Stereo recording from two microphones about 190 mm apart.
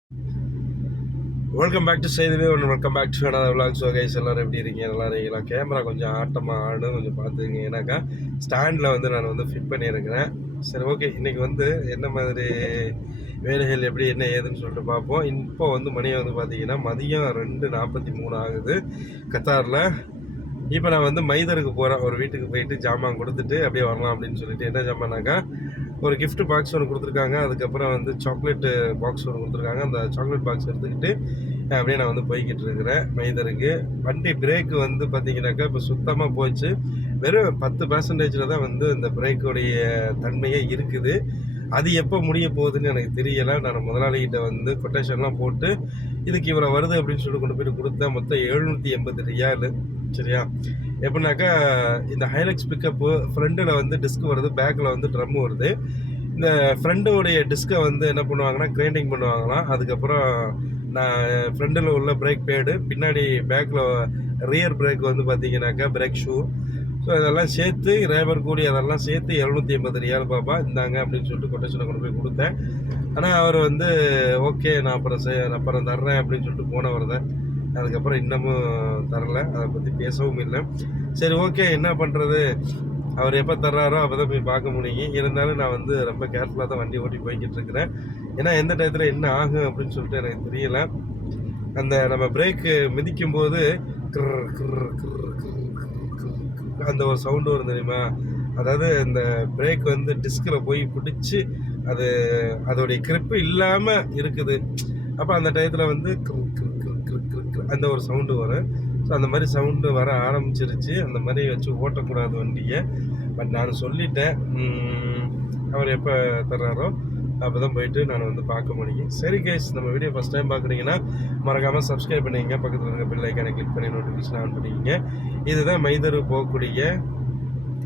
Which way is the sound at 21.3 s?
25° left (ahead or behind).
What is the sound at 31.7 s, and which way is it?
Speech, 20° left (ahead or behind).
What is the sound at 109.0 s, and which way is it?
Speech, 25° left (ahead or behind).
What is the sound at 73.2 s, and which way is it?
Speech, 25° left (ahead or behind).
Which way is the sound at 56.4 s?
25° left (ahead or behind).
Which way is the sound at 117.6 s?
25° left (ahead or behind).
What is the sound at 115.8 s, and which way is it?
Speech, 25° left (ahead or behind).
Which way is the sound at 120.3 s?
20° left (ahead or behind).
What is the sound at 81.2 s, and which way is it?
Speech, 20° left (ahead or behind).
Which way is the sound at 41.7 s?
20° left (ahead or behind).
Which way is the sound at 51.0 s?
25° left (ahead or behind).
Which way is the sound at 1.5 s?
20° left (ahead or behind).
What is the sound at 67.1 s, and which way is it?
Speech, 25° left (ahead or behind).